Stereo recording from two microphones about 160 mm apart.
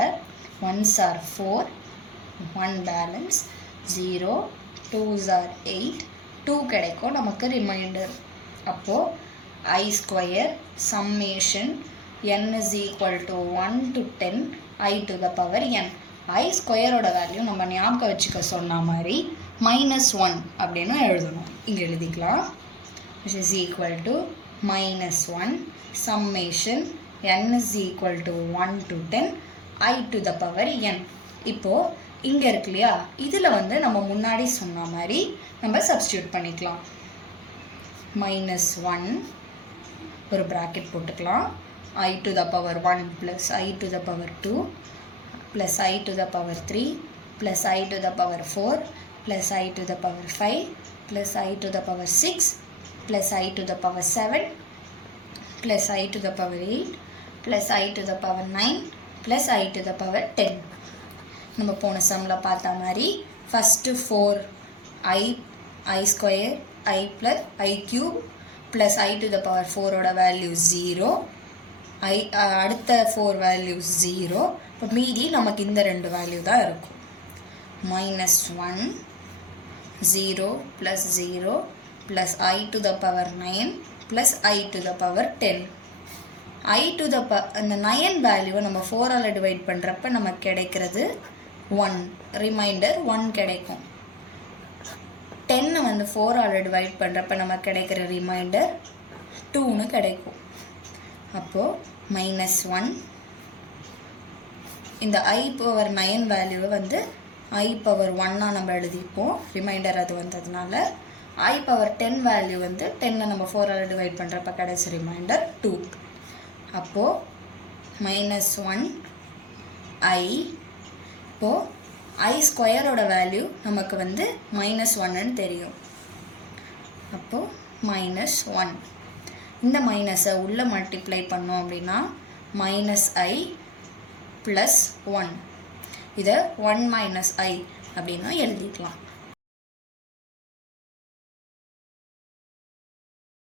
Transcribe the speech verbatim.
ones are four, one balance, zero, twos are eight, two கிடைக்கும் நமக்கு remainder. அப்போ I square summation n is equal to one to ten I to the power n. I square ஓட value நம்ம ஞாபகம் வச்சுக்க சொன்ன மாதிரி minus one அப்படின்னு எழுதணும். இங்க எழுதிக்கலாம். Which is equal to minus one summation n is equal to one to ten I to the power n. இப்போ இங்க இருக்கு இல்லையா, இதுல வந்து நம்ம முன்னாடி சொன்ன மாதிரி நம்ம சப்ஸ்டிட்யூட் பண்ணிக்கலாம். minus one ஒரு பிராக்கெட் போட்டுக்கலாம். I to the power one plus I to the power two plus I to the power three plus I to the power four plus I to the power five plus I to the power six plus I to the power seven plus I to the power eight plus I to the power nine plus I to the power ten. நம்ம போன சம்ல பார்த்த மாதிரி first four I I square I plus I cube plus I to the power four ஓட value zero, I அடுத்த four values zero. இப்போ மீதி நமக்கு இந்த ரெண்டு வேல்யூ தான் இருக்கும். minus one zero plus zero plus I to the power nine plus I to the power ten. I to the அந்த nine வேல்யூவை நம்ம four ஆல டிவைட் பண்றப்ப நமக்கு கிடைக்கிறது one, ரிமைண்டர் one கிடைக்கும். ten வந்து four ஆல டிவைட் பண்றப்ப நமக்கு கிடைக்கிற ரிமைண்டர் two னு கிடைக்கும். அப்போ minus one இந்த I power nine வேல்யூவை வந்து I power one ஆ நம்ம எழுதிப்போம், ரிமைண்டர் அது வந்ததுனால. I power ten வேல்யூ வந்து ten நம்ம four ஆல டிவைட் பண்றப்ப கிடைச்ச ரிமைண்டர் two. அப்போ minus one I, இப்போ I square ஓட வேல்யூ நமக்கு வந்து minus one ன்னு தெரியும். அப்போ minus one இந்த மைனஸை உள்ள மல்டிப்ளை பண்ணோம் அப்படின்னா minus I plus one. இதை one minus I அப்படின்னா எழுதிக்கலாம்.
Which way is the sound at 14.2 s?
90° left.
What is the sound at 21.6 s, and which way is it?
A woman's voice, 80° left.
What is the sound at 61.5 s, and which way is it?
A woman's voice, 90° left.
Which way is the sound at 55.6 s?
90° left.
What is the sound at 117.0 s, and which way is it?
A woman's voice, 90° left.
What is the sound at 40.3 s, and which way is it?
A woman's voice, 90° left.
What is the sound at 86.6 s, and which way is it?
A woman's voice, 90° left.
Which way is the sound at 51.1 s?
90° left.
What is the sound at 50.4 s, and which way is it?
A woman's voice, 75° left (ahead or behind).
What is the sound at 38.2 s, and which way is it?
A woman's voice, 90° left.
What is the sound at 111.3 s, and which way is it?
A woman's voice, 90° left.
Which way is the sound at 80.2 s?
90° left.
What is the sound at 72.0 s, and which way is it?
A woman's voice, 90° left.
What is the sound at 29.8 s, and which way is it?
A woman's voice, 90° left.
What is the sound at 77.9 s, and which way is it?
A woman's voice, 90° left.